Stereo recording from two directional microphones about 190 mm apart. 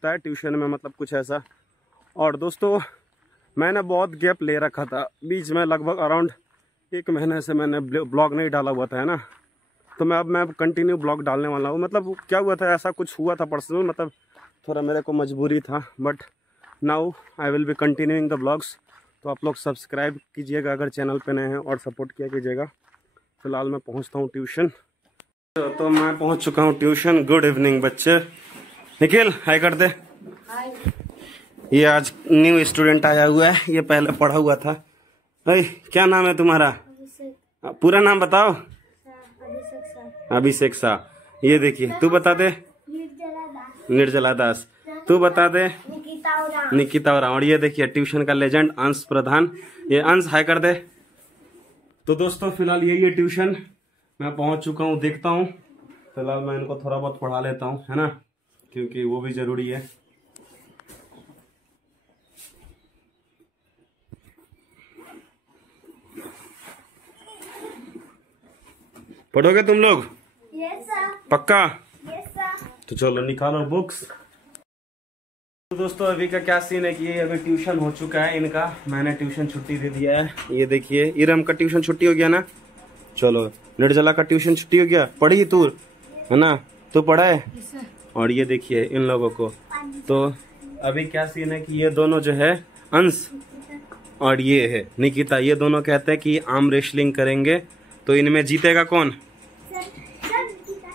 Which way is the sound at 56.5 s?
Centre (ahead or behind).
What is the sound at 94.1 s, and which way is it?
Speech, centre (ahead or behind).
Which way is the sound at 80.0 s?
35° left (ahead or behind).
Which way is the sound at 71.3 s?
10° right (ahead or behind).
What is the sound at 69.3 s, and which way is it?
A man's voice, 55° right (ahead or behind).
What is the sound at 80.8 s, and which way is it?
A man's voice, 10° right (ahead or behind).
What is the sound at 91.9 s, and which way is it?
Speech, 10° right (ahead or behind).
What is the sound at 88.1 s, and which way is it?
Speech, 5° left (ahead or behind).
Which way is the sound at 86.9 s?
15° right (ahead or behind).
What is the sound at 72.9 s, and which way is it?
Speech, 55° left (ahead or behind).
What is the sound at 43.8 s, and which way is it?
A man's voice, 5° right (ahead or behind).